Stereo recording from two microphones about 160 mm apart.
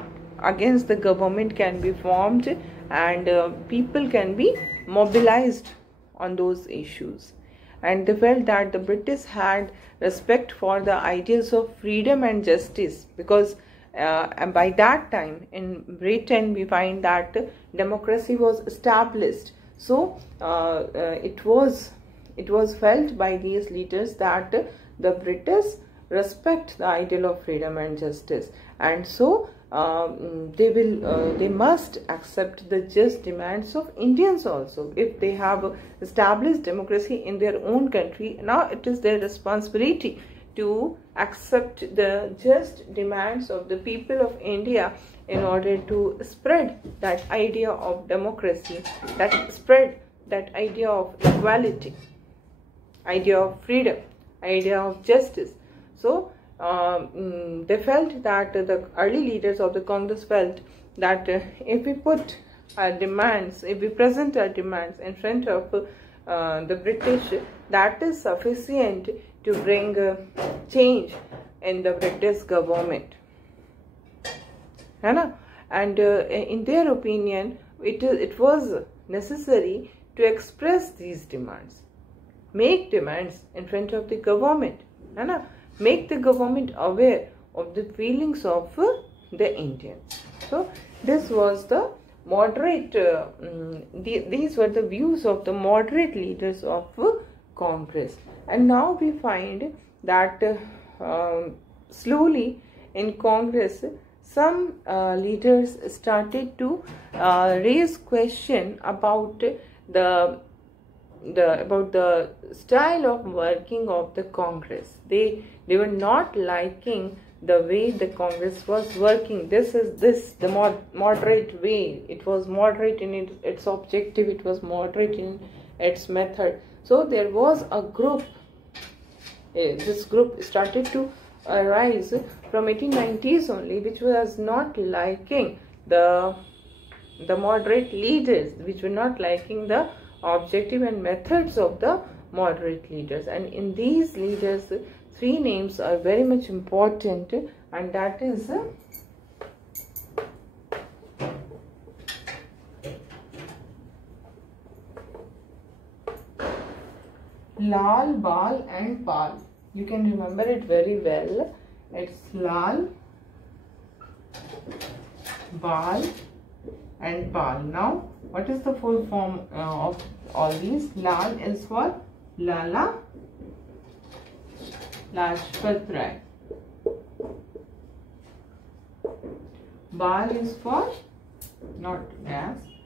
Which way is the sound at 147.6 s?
Centre (ahead or behind).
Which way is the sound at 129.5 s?
25° right (ahead or behind).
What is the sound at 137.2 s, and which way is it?
Speech, 15° right (ahead or behind).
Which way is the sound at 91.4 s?
20° right (ahead or behind).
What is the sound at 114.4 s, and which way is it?
Speech, 10° left (ahead or behind).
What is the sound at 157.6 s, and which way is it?
A woman's voice, 15° left (ahead or behind).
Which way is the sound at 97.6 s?
30° left (ahead or behind).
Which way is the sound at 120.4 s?
15° left (ahead or behind).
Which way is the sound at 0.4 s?
5° left (ahead or behind).